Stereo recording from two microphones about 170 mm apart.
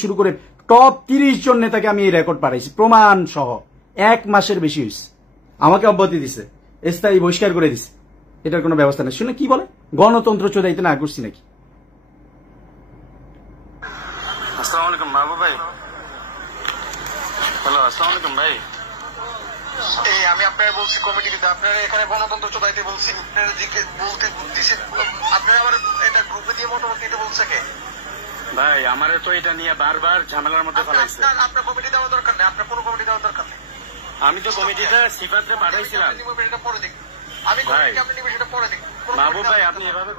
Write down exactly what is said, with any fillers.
শুরু করে টপ তিরিশ জন নেতাকে আমি এই রেকর্ড পাঠাইছি প্রমাণ সহ। এক মাসের বেশি হয়েছে, আমাকে অব্যাহতি দিছে, স্থায়ী বহিষ্কার করে দিছে, এটার কোনো ব্যবস্থা নেই। শুনে কি বলে গণতন্ত্র চোদাইতে না করছি নাকি? আসসালামু আলাইকুম মাহবুব ভাই। হ্যালো আসসালামু আলাইকুম ভাই। এই আমি আপনাকে বলছি কমিটিতে আপনারা এখানে গণতন্ত্র চোদাইতে বলছি, বলতে দিছি আপনারা আমার এটা গ্রুপে দিয়ে মতামত দিতে বলছে কে ভাই? আমারে তো এটা নিয়ে বারবার ঝামেলার মধ্যে ফেলাইছে। আপনার কমিটি দেওয়া দরকার নেই, আপনার কোনো কমিটি দেওয়া দরকার নেই। আমি তো কমিটিটা সিফাতরে পাঠাইছিলাম। আমি কমিটিকে আপনি নিবেন, সেটা পরে দেখুন মাহবুব ভাই। আপনি এভাবে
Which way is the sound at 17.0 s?
30° right (ahead or behind).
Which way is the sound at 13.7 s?
15° right (ahead or behind).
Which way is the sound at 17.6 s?
25° right (ahead or behind).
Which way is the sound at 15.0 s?
15° right (ahead or behind).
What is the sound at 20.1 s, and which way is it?
Speech, 25° right (ahead or behind).